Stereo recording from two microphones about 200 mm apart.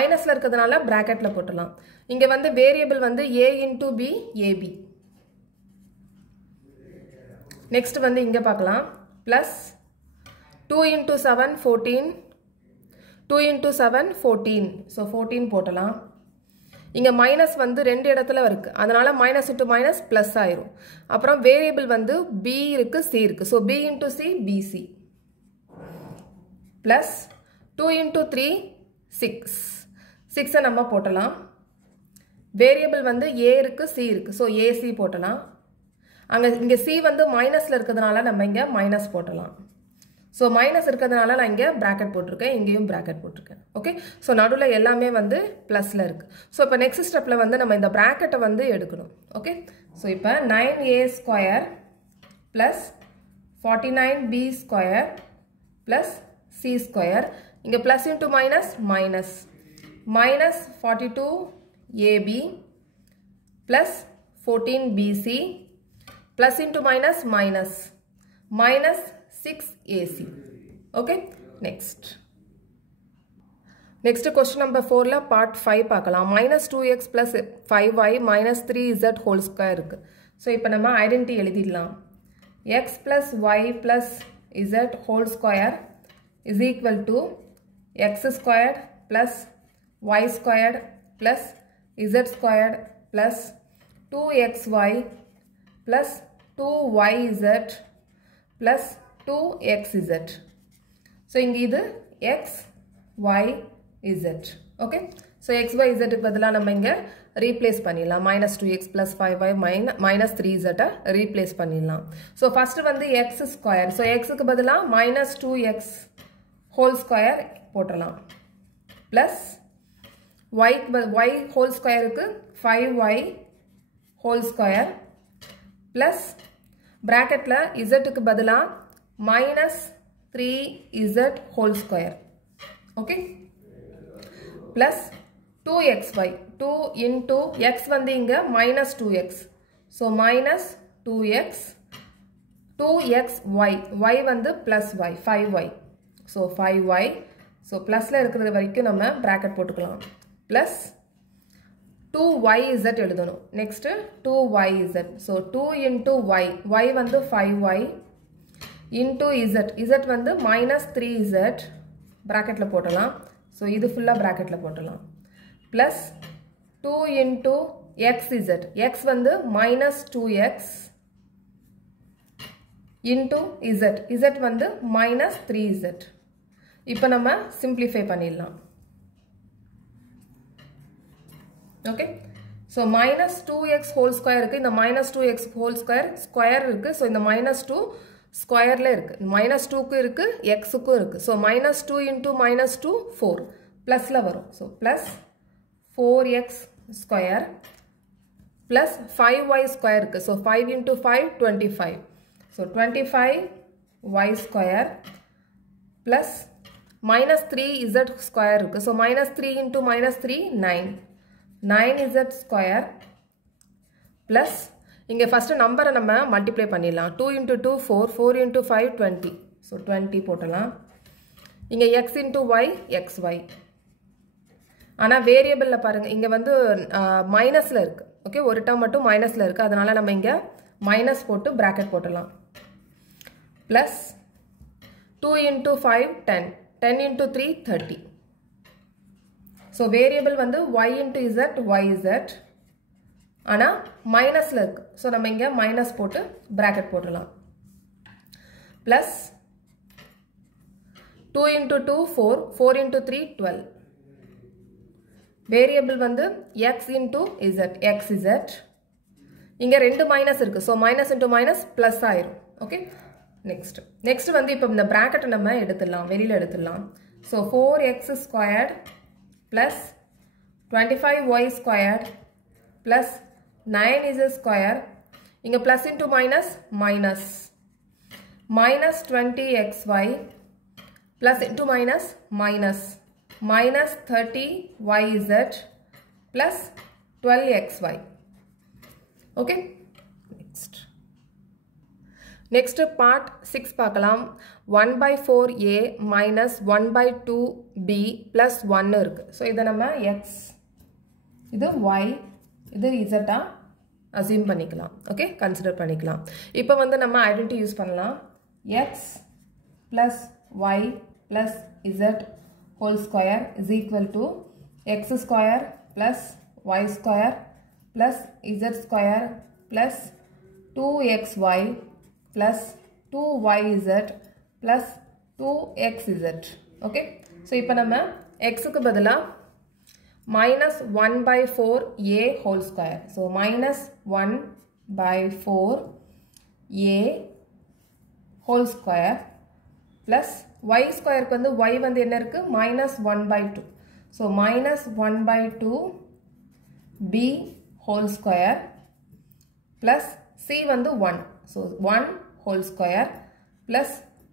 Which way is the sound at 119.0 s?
55° right (ahead or behind).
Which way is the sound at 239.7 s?
50° right (ahead or behind).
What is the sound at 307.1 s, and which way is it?
A woman's voice, 55° right (ahead or behind).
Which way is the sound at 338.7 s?
50° right (ahead or behind).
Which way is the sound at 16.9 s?
55° right (ahead or behind).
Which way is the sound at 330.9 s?
55° right (ahead or behind).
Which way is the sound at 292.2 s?
45° right (ahead or behind).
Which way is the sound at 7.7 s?
55° right (ahead or behind).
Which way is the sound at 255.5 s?
50° right (ahead or behind).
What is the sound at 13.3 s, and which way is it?
A woman's voice, 55° right (ahead or behind).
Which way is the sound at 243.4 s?
50° right (ahead or behind).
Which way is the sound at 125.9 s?
55° right (ahead or behind).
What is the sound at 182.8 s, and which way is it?
A woman's voice, 50° right (ahead or behind).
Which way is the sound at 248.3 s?
50° right (ahead or behind).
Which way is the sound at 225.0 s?
55° right (ahead or behind).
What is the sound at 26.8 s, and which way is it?
A woman's voice, 50° right (ahead or behind).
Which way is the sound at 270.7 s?
55° right (ahead or behind).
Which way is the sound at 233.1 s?
50° right (ahead or behind).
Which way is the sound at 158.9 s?
50° right (ahead or behind).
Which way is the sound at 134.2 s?
50° right (ahead or behind).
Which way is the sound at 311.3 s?
40° right (ahead or behind).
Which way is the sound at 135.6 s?
50° right (ahead or behind).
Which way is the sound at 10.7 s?
55° right (ahead or behind).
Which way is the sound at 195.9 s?
55° right (ahead or behind).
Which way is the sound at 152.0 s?
55° right (ahead or behind).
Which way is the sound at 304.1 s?
55° right (ahead or behind).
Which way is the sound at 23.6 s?
55° right (ahead or behind).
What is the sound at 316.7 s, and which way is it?
A woman's voice, 40° right (ahead or behind).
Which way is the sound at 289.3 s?
55° right (ahead or behind).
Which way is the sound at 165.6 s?
50° right (ahead or behind).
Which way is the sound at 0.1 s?
55° right (ahead or behind).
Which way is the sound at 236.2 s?
55° right (ahead or behind).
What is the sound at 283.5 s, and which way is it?
A woman's voice, 55° right (ahead or behind).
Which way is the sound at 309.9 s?
40° right (ahead or behind).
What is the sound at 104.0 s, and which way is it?
A woman's voice, 50° right (ahead or behind).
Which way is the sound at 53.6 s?
50° right (ahead or behind).